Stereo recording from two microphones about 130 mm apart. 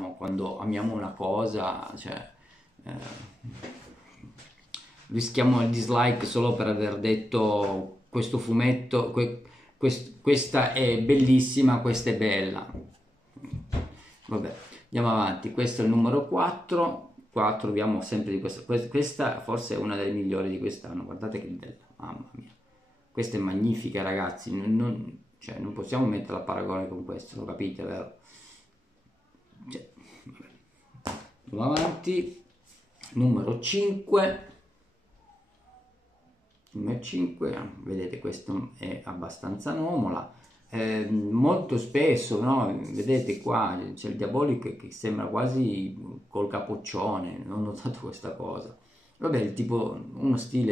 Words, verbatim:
Quando amiamo una cosa, cioè, eh, rischiamo il dislike solo per aver detto questo fumetto, que, quest, questa è bellissima, questa è bella. Vabbè, andiamo avanti. Questo è il numero quattro. Qua troviamo sempre di questa, questa forse è una delle migliori di quest'anno. Guardate che bella, mamma mia, questa è magnifica, ragazzi. Non, non, cioè, non possiamo metterla a paragone con questo, lo capite, vero? Cioè, andiamo avanti. Numero cinque. Numero cinque, vedete, questo è abbastanza anomala. Eh, molto spesso, no? Vedete qua c'è il Diabolic che sembra quasi col capoccione, non ho notato questa cosa. Vabbè, il tipo, uno stile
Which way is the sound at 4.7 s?
5° right (ahead or behind).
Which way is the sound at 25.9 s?
15° right (ahead or behind).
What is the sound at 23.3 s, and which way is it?
Speech, 20° right (ahead or behind).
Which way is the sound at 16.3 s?
20° right (ahead or behind).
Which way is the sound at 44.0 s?
20° right (ahead or behind).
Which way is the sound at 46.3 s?
10° right (ahead or behind).